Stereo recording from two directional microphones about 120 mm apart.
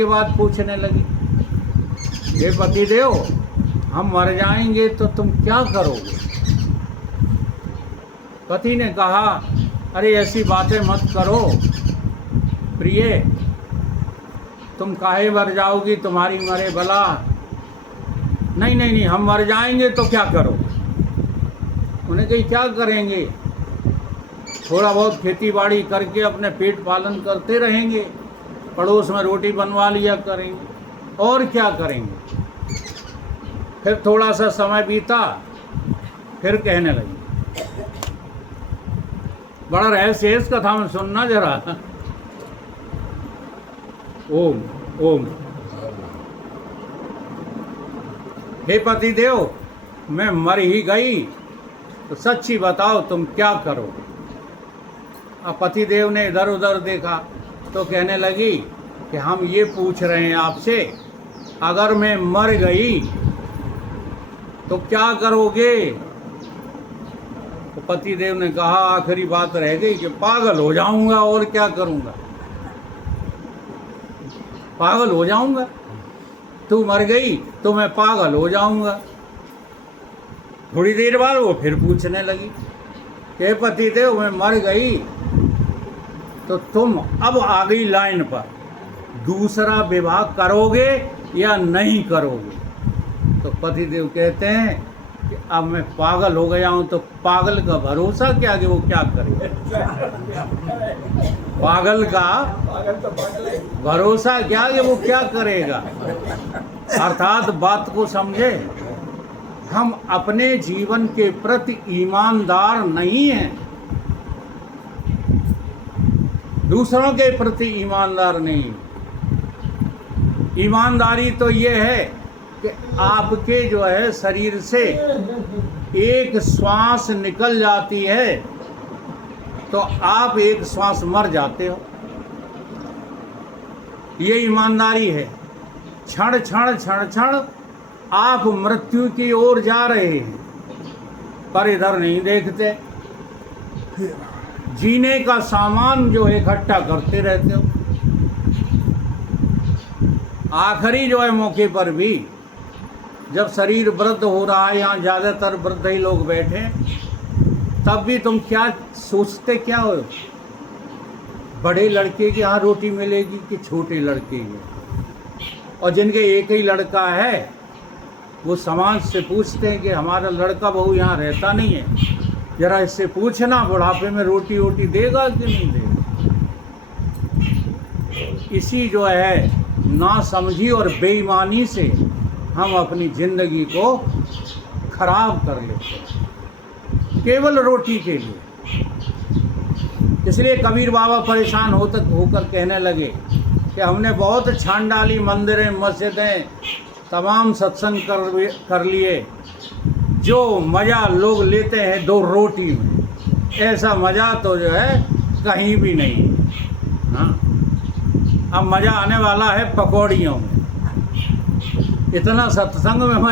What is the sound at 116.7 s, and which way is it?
A man's voice, 25° right (ahead or behind).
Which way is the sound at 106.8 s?
25° right (ahead or behind).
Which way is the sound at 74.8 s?
20° right (ahead or behind).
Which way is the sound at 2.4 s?
30° right (ahead or behind).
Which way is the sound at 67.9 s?
20° right (ahead or behind).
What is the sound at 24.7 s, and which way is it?
Speech, 30° right (ahead or behind).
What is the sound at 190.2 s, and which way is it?
A man's voice, 25° right (ahead or behind).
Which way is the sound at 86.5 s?
30° right (ahead or behind).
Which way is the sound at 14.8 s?
25° right (ahead or behind).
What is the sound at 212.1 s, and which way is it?
A man's voice, 30° right (ahead or behind).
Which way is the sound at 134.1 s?
25° right (ahead or behind).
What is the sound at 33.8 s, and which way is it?
Speech, 30° right (ahead or behind).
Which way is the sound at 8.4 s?
30° right (ahead or behind).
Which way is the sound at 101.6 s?
20° right (ahead or behind).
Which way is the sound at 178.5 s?
20° right (ahead or behind).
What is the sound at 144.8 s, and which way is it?
Speech, 25° right (ahead or behind).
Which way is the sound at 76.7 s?
25° right (ahead or behind).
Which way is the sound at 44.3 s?
25° right (ahead or behind).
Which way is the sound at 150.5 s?
20° right (ahead or behind).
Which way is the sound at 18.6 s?
25° right (ahead or behind).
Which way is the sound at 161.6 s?
30° right (ahead or behind).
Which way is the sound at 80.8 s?
15° right (ahead or behind).